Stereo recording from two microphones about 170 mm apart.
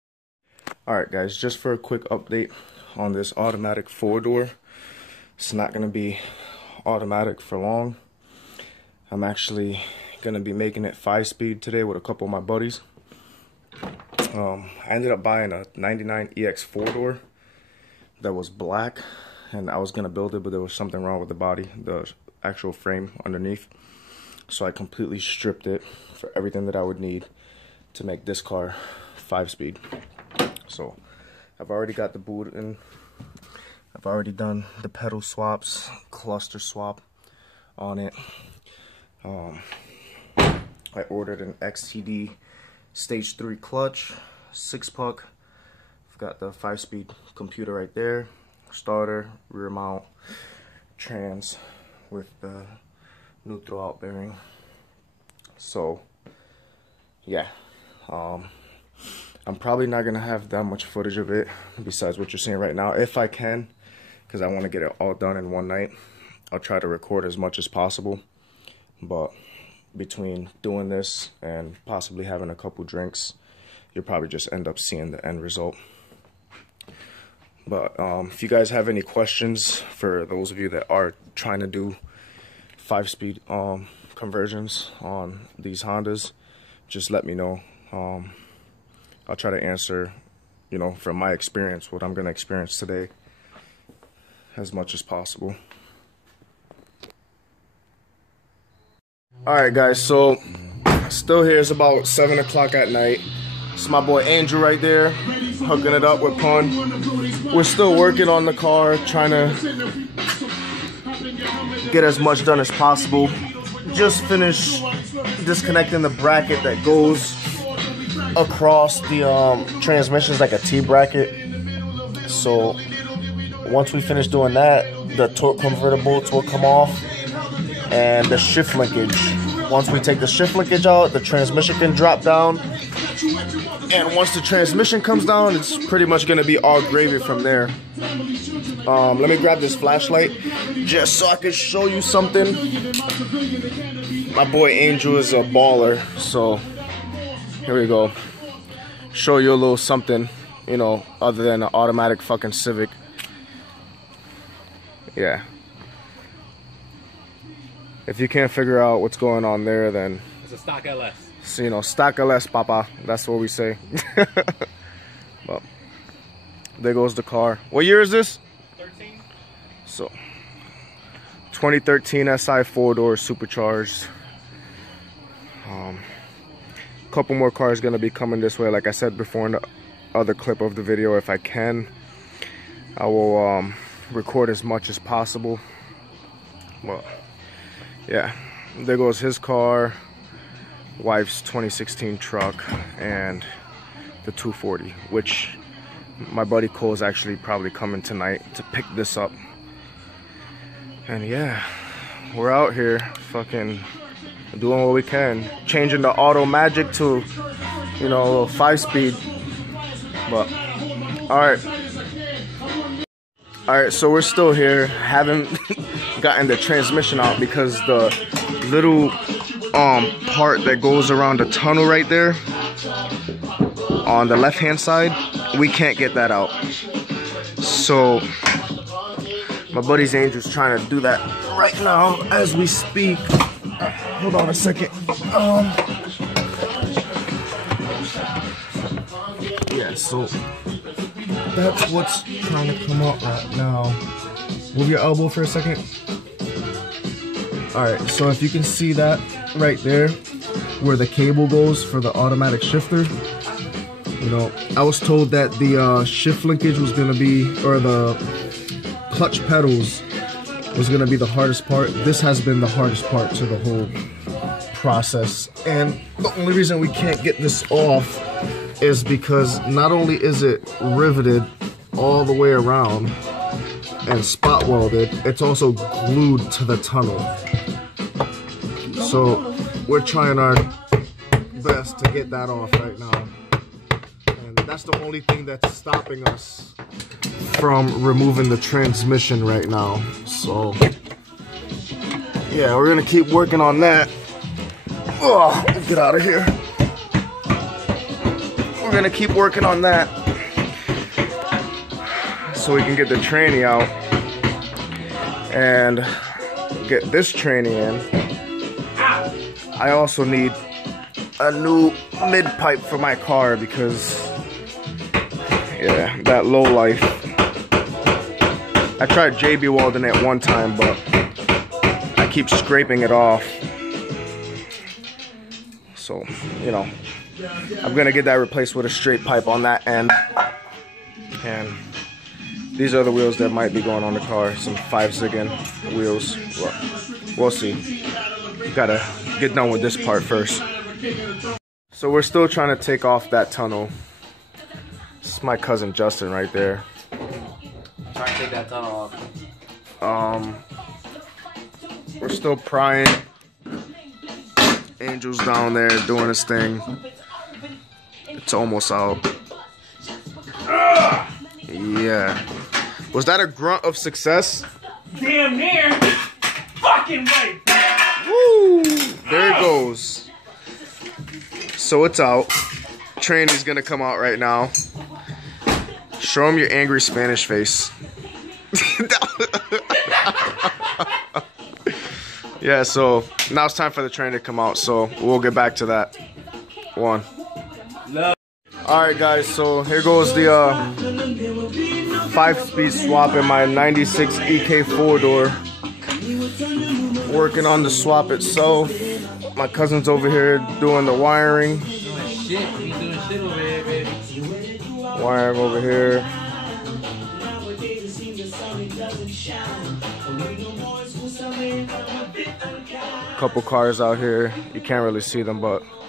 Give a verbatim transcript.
Alright guys, just for a quick update on this automatic four-door. It's not going to be automatic for long. I'm actually going to be making it five-speed today with a couple of my buddies. Um, I ended up buying a ninety-nine E X four-door that was black, and I was going to build it, but there was something wrong with the body, the actual frame underneath. So I completely stripped it for everything that I would need to make this car five-speed. So I've already got the boot in. I've already done the pedal swaps, cluster swap on it. Um, I ordered an X T D stage three clutch, six puck. I've got the five-speed computer right there. Starter, rear mount, trans with the neutral out bearing. So yeah. Um, I'm probably not going to have that much footage of it besides what you're seeing right now. If I can, because I want to get it all done in one night, I'll try to record as much as possible. But between doing this and possibly having a couple drinks, you'll probably just end up seeing the end result. But um, if you guys have any questions, for those of you that are trying to do five-speed um, conversions on these Hondas, just let me know. Um, I'll try to answer, you know, from my experience, what I'm going to experience today, as much as possible. Alright guys, so still here. It's about seven o'clock at night. It's my boy Angel right there, hooking it up with Pun. We're still working on the car, trying to get as much done as possible. Just finished disconnecting the bracket that goes across the um, transmissions, like a T bracket. So once we finish doing that, the torque converter bolts will come off, and the shift linkage. Once we take the shift linkage out, the transmission can drop down, and once the transmission comes down, it's pretty much going to be all gravy from there. Um, let me grab this flashlight just so I can show you something. My boy Angel is a baller, so here we go. Show you a little something, you know, other than an automatic fucking Civic. Yeah. If you can't figure out what's going on there, then it's a stock L S. So, you know, stock L S, papa. That's what we say. Well, there goes the car. What year is this? thirteen. So, twenty thirteen S I four-door supercharged. Um, a couple more cars gonna be coming this way. Like I said before in the other clip of the video, if I can, I will um, record as much as possible. Well, yeah, there goes his car, wife's twenty sixteen truck, and the two forty, which my buddy Cole is actually probably coming tonight to pick this up. And yeah, we're out here fucking doing what we can, changing the Auto Magic to, you know, a little five speed. But all right. Alright, so we're still here. Haven't gotten the transmission out because the little um part that goes around the tunnel right there on the left hand side, we can't get that out. So my buddy's Angel's trying to do that right now as we speak. Uh, hold on a second. Um, yeah, so that's what's trying to come out right now. Move your elbow for a second. Alright, so if you can see that right there, where the cable goes for the automatic shifter, you know, I was told that the uh, shift linkage was going to be, or the clutch pedals was going to be the hardest part. This has been the hardest part to the whole process. And the only reason we can't get this off is because not only is it riveted all the way around and spot welded, it's also glued to the tunnel. So we're trying our best to get that off right now. And that's the only thing that's stopping us from removing the transmission right now. So yeah, we're gonna keep working on that. Oh, get out of here. We're gonna keep working on that so we can get the tranny out and get this tranny in. I also need a new mid pipe for my car because yeah, that low life. I tried J B welding it one time, but I keep scraping it off. So, you know, I'm gonna get that replaced with a straight pipe on that end. And these are the wheels that might be going on the car, some five Ziggin wheels. Well, we'll see. Gotta get done with this part first. So we're still trying to take off that tunnel. This is my cousin Justin right there. Trying to take that tunnel off. Um, we're still prying. Angel's down there doing his thing. It's almost out. Yeah. Was that a grunt of success? Damn near. Fucking right. Woo! There it goes. So it's out. Tranny's gonna come out right now. Show him your angry Spanish face. Yeah, so now it's time for the tranny to come out, so we'll get back to that. One. Alright guys, so here goes the uh, five-speed swap in my ninety-six E K four-door. Working on the swap itself. My cousin's over here doing the wiring. Wiring over here. Couple cars out here. You can't really see them, but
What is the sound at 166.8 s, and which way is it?
Speech, 10° left (ahead or behind).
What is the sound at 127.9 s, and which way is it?
Speech, 20° left (ahead or behind).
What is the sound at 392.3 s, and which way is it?
Speech, 15° left (ahead or behind).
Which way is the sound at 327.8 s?
10° left (ahead or behind).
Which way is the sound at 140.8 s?
65° left (ahead or behind).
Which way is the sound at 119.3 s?
25° left (ahead or behind).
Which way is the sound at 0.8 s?
20° left (ahead or behind).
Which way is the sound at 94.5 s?
55° left (ahead or behind).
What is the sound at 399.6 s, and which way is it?
Speech, 15° left (ahead or behind).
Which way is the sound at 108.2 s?
30° left (ahead or behind).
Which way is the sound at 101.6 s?
50° left (ahead or behind).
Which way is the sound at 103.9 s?
30° left (ahead or behind).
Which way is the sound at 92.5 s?
55° left (ahead or behind).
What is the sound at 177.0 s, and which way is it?
Speech, 10° left (ahead or behind).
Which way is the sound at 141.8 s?
30° left (ahead or behind).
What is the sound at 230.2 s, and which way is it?
Speech, 20° left (ahead or behind).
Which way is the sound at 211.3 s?
5° left (ahead or behind).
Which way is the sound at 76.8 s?
60° left (ahead or behind).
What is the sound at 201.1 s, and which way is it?
Speech, 5° left (ahead or behind).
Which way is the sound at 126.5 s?
25° left (ahead or behind).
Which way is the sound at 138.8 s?
45° left (ahead or behind).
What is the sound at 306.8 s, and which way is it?
Speech, 10° left (ahead or behind).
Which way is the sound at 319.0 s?
5° left (ahead or behind).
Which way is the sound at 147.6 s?
25° left (ahead or behind).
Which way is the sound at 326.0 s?
Centre (ahead or behind).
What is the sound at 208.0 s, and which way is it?
Speech, 20° left (ahead or behind).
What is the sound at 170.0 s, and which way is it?
Speech, 5° left (ahead or behind).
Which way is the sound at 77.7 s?
60° left (ahead or behind).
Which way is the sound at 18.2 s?
25° left (ahead or behind).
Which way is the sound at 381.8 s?
Centre (ahead or behind).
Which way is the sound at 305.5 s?
20° left (ahead or behind).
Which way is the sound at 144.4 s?
55° left (ahead or behind).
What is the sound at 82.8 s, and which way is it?
Speech, 35° left (ahead or behind).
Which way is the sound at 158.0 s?
15° left (ahead or behind).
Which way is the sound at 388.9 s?
25° left (ahead or behind).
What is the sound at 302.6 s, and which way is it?
Speech, 10° right (ahead or behind).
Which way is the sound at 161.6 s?
20° left (ahead or behind).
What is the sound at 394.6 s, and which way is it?
Speech, 20° left (ahead or behind).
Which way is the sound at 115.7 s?
15° left (ahead or behind).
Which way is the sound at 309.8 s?
10° left (ahead or behind).